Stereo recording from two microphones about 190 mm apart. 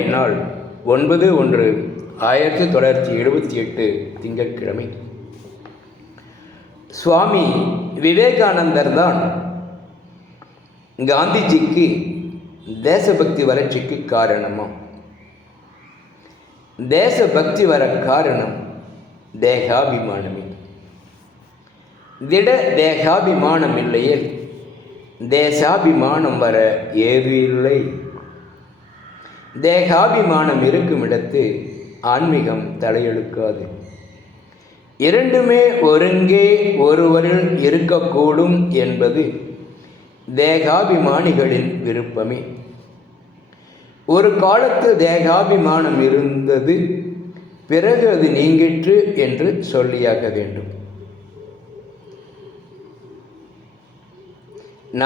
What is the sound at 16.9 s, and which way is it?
A man's voice, 15° left (ahead or behind).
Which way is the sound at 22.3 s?
15° left (ahead or behind).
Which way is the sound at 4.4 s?
15° left (ahead or behind).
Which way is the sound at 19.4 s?
15° left (ahead or behind).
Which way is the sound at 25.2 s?
15° left (ahead or behind).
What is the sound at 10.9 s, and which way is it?
A man's voice, 15° left (ahead or behind).